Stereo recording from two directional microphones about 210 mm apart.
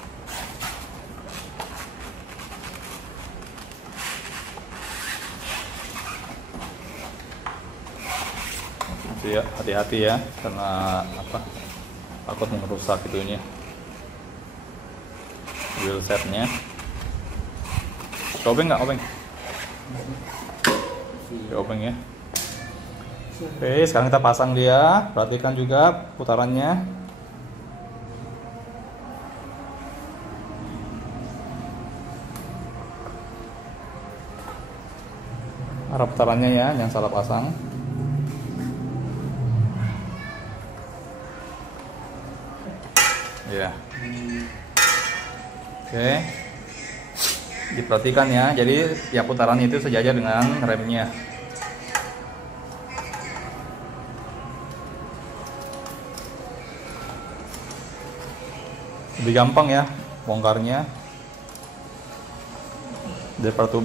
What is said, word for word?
Ya, hati-hati ya, karena apa, takut merusak itunya, wheel setnya. Obeng nggak, obeng? Ya, obeng ya. Oke, sekarang kita pasang dia. Perhatikan juga putarannya. Arah putarannya ya, jangan salah pasang. Ya, oke, diperhatikan ya. Jadi tiap putaran itu sejajar dengan remnya. Lebih gampang ya bongkarnya daripada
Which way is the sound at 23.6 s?
10° left (ahead or behind).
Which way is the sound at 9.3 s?
10° left (ahead or behind).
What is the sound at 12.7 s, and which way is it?
Speech, 5° left (ahead or behind).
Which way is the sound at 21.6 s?
Centre (ahead or behind).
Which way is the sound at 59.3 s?
10° right (ahead or behind).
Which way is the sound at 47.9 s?
20° right (ahead or behind).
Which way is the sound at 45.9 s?
15° right (ahead or behind).